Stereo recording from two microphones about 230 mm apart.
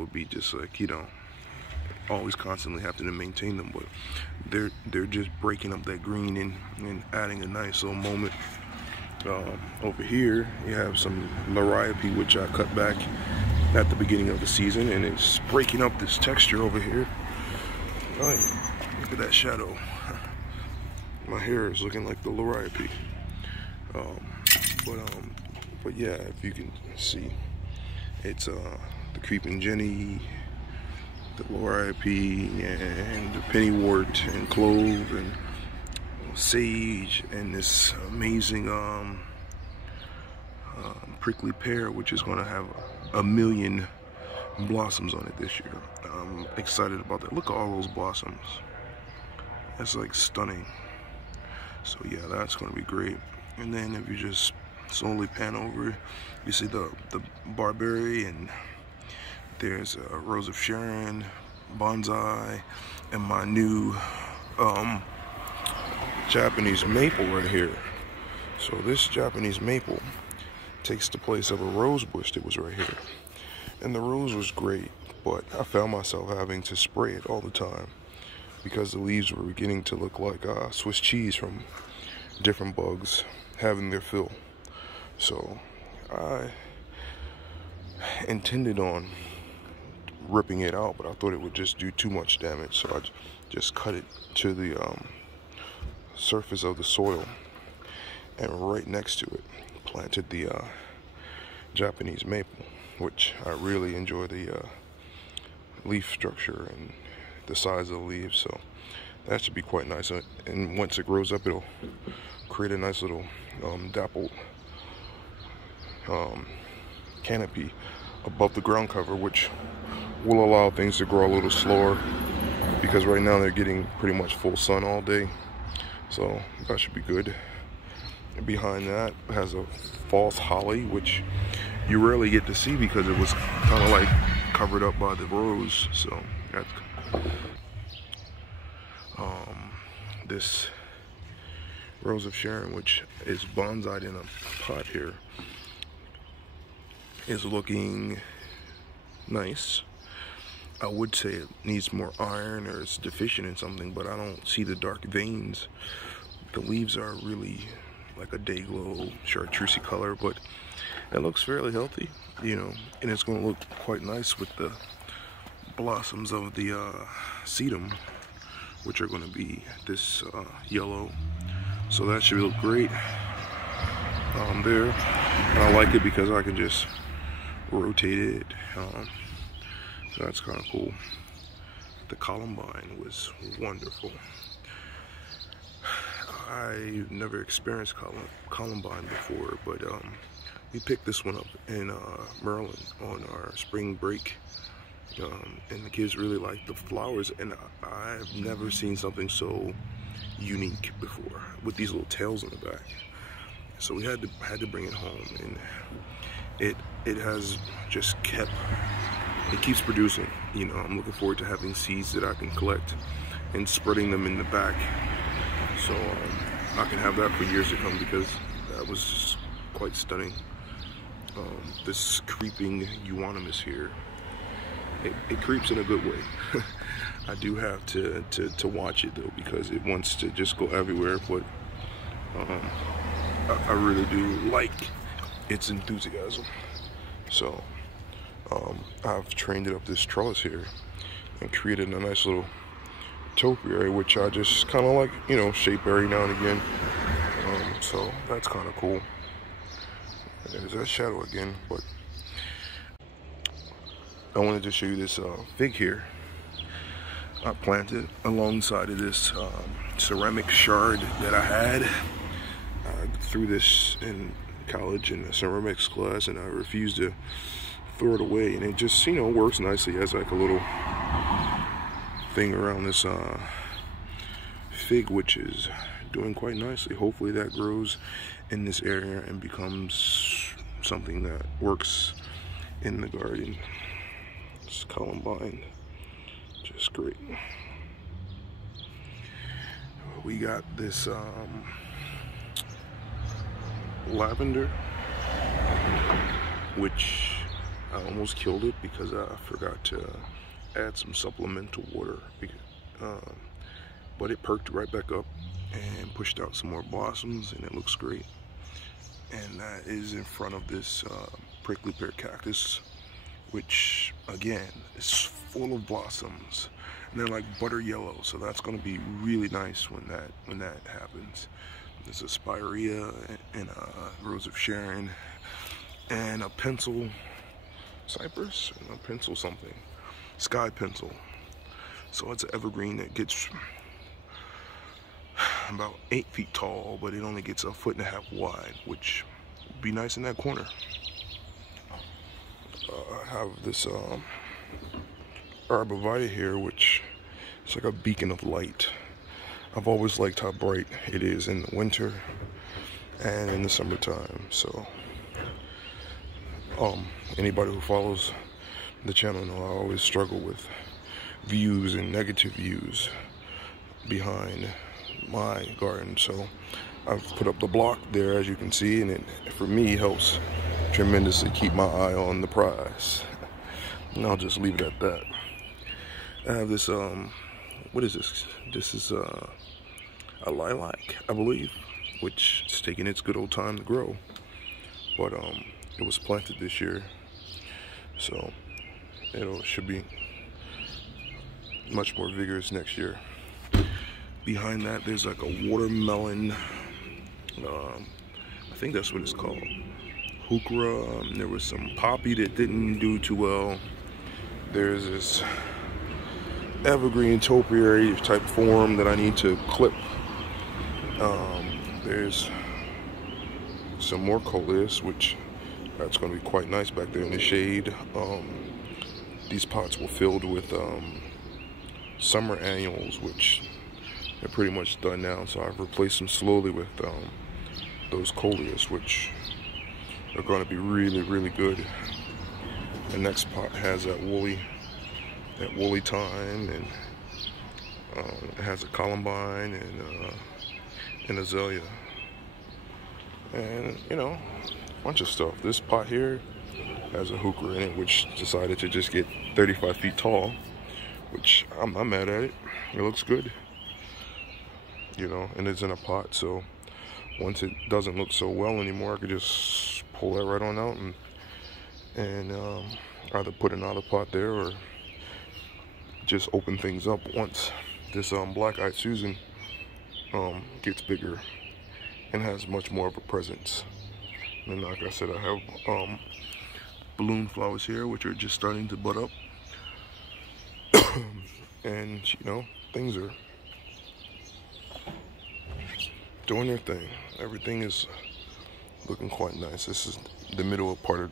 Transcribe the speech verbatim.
would be just like, you know, always constantly having to maintain them, but they're they're just breaking up that green and, and adding a nice little moment. Uh, over here you have some Liriope, which I cut back at the beginning of the season, and it's breaking up this texture over here. Oh yeah, look at that shadow. My hair is looking like the Liriope. Um, but um, but yeah, if you can see, it's uh, the Creeping Jenny, the Liriope, and the Pennywort, and Clove, and Sage, and this amazing um, uh, Prickly Pear, which is going to have a million blossoms on it this year. I'm excited about that. Look at all those blossoms. That's like stunning. So yeah, that's going to be great. And then if you just slowly pan over, you see the the Barberry, and there's a Rose of Sharon, Bonsai, and my new um, Japanese maple right here. So this Japanese maple takes the place of a rose bush that was right here. And the rose was great, but I found myself having to spray it all the time because the leaves were beginning to look like uh, Swiss cheese from different bugs having their fill. So I intended on ripping it out, but I thought it would just do too much damage, so I just cut it to the um, surface of the soil, and right next to it planted the uh, Japanese maple, which I really enjoy the uh, leaf structure and the size of the leaves, so that should be quite nice. And once it grows up, it'll create a nice little um, dappled um, canopy above the ground cover, which will allow things to grow a little slower, because right now they're getting pretty much full sun all day, so that should be good. And behind that has a false holly, which you rarely get to see because it was kind of like covered up by the rose. So that's um, this Rose of Sharon, which is bonsaied in a pot here, is looking nice. I would say it needs more iron, or it's deficient in something, but I don't see the dark veins. The leaves are really like a day glow chartreuse color, but it looks fairly healthy, you know, and it's going to look quite nice with the blossoms of the uh, sedum, which are going to be this uh, yellow. So that should look great um, there. And I like it because I can just rotate it. Um, so that's kind of cool. The Columbine was wonderful. I've never experienced Columbine before, but um, we picked this one up in uh, Maryland on our spring break, um, and the kids really liked the flowers, and I've never seen something so unique before, with these little tails on the back. So we had to had to bring it home, and it it has just kept it keeps producing. You know, I'm looking forward to having seeds that I can collect and spreading them in the back, so um, I can have that for years to come, because that was just quite stunning. Um, this creeping euonymus here, it, it creeps in a good way. I do have to, to, to watch it though, because it wants to just go everywhere, but um, I, I really do like its enthusiasm. So um, I've trained it up this trellis here and created a nice little topiary, which I just kind of like, you know, shape every now and again. Um, so that's kind of cool. There's that shadow again, but I wanted to show you this uh, fig here I planted alongside of this um, ceramic shard that I had. I threw this in college in a ceramics class, and I refused to throw it away, and it just, you know, works nicely as like a little thing around this uh, fig, which is doing quite nicely. Hopefully that grows in this area and becomes something that works in the garden. It's columbine, just great. We got this um, lavender, which I almost killed it because I forgot to add some supplemental water, um, but it perked right back up and pushed out some more blossoms, and it looks great. And that is in front of this uh, prickly pear cactus, which again is full of blossoms, and they're like butter yellow, so that's going to be really nice when that when that happens. There's a spirea and a rose of Sharon and a pencil cypress and a pencil something, sky pencil. So it's an evergreen that gets about eight feet tall, but it only gets a foot and a half wide, which would be nice in that corner. Uh, I have this um, arborvitae here, which is like a beacon of light. I've always liked how bright it is in the winter and in the summertime. So um, anybody who follows the channel know I always struggle with views and negative views behind my garden. So I've put up the block there, as you can see, and it for me helps tremendously keep my eye on the prize. And I'll just leave it at that. I have this um what is this? This is uh, a lilac, I believe, which is taking its good old time to grow. But um, it was planted this year, so it should be much more vigorous next year. Behind that, there's like a watermelon. Um, I think that's what it's called. Heuchera. Um, there was some poppy that didn't do too well. There's this evergreen topiary type form that I need to clip. Um, there's some more coleus, which that's going to be quite nice back there in the shade. Um, these pots were filled with um, summer annuals, which they're pretty much done now, so I've replaced them slowly with um, those coleus, which are going to be really, really good. The next pot has that woolly that woolly thyme, and um, it has a columbine and uh, an azalea, and you know, a bunch of stuff. This pot here has a heuchera in it, which decided to just get thirty-five feet tall, which I'm not mad at it. It looks good, you know, and it's in a pot, so once it doesn't look so well anymore, I could just pull that right on out and and um, either put another pot there or just open things up once this um, black-eyed Susan um, gets bigger and has much more of a presence. And like I said, I have um, balloon flowers here, which are just starting to bud up. And you know, things are doing their thing. Everything is looking quite nice. This is the middle part of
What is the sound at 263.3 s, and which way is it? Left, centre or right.
Speech, centre.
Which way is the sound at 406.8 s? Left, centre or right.
Centre.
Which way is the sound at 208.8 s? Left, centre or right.
Left.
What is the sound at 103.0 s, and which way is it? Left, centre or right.
Speech, centre.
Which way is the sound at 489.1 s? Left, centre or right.
Centre.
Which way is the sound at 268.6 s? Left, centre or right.
Centre.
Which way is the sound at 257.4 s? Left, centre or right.
Centre.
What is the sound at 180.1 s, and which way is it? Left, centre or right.
Speech, centre.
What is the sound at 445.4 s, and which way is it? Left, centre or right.
Speech, centre.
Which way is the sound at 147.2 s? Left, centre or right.
Centre.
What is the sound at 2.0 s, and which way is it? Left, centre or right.
Speech, centre.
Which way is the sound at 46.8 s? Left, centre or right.
Centre.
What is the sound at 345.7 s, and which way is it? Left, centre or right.
Speech, centre.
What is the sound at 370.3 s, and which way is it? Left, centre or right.
Speech, left.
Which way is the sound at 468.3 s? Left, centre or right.
Centre.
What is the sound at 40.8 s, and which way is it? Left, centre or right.
Speech, centre.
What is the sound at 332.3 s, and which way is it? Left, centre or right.
Speech, centre.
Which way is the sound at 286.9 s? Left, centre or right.
Centre.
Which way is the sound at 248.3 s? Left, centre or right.
Centre.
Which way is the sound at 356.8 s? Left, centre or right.
Centre.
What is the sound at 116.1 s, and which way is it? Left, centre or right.
Speech, centre.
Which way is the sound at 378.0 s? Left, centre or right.
Centre.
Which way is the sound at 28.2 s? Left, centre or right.
Centre.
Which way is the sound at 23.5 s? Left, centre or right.
Centre.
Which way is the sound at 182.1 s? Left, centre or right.
Centre.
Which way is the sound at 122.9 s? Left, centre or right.
Centre.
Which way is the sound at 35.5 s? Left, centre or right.
Centre.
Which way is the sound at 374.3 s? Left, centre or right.
Centre.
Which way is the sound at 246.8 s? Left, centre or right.
Left.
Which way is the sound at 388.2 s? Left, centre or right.
Centre.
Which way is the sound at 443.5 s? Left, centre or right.
Centre.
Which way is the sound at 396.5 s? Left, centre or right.
Right.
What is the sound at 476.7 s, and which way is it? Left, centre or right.
Speech, centre.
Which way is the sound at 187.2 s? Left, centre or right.
Centre.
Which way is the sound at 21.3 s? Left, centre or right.
Centre.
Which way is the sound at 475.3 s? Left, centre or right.
Right.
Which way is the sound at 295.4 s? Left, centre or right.
Left.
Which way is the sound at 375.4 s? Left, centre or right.
Centre.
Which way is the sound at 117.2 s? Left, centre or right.
Centre.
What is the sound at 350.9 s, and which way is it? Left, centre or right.
Speech, centre.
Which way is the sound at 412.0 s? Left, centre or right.
Centre.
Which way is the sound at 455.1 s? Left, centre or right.
Centre.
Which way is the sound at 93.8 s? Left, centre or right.
Centre.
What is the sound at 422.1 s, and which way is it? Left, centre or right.
Speech, centre.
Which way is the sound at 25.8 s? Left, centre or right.
Centre.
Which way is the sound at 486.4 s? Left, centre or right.
Centre.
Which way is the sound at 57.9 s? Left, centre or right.
Centre.